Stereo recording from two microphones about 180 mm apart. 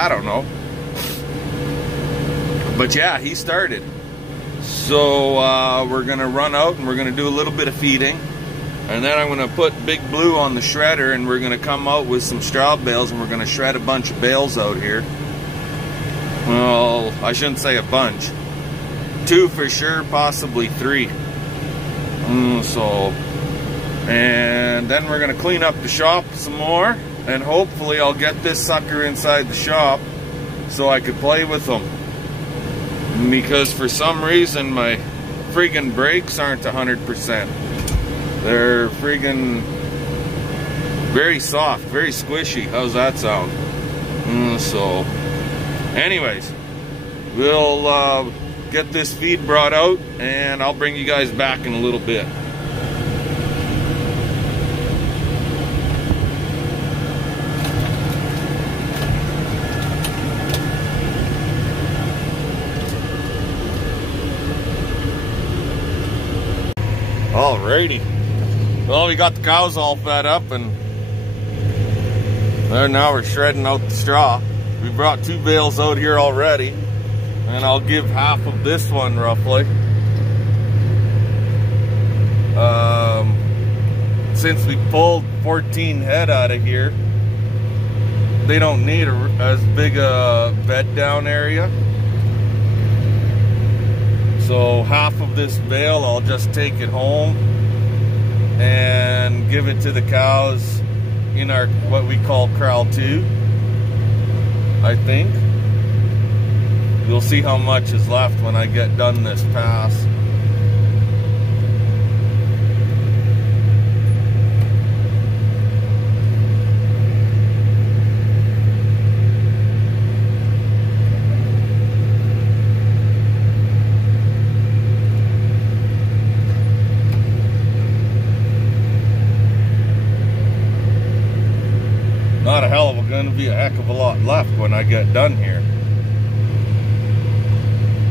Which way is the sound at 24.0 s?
10° left (ahead or behind).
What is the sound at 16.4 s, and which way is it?
Speech, 10° left (ahead or behind).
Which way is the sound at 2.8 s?
15° left (ahead or behind).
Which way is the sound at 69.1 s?
25° left (ahead or behind).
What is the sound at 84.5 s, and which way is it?
Speech, 15° left (ahead or behind).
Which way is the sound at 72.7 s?
20° left (ahead or behind).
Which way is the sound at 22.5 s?
10° left (ahead or behind).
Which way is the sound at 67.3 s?
15° left (ahead or behind).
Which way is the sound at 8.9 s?
Centre (ahead or behind).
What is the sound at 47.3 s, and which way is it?
A man's voice, 15° left (ahead or behind).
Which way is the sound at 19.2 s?
15° left (ahead or behind).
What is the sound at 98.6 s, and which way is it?
Speech, 15° left (ahead or behind).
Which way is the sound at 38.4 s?
15° left (ahead or behind).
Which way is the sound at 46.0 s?
5° left (ahead or behind).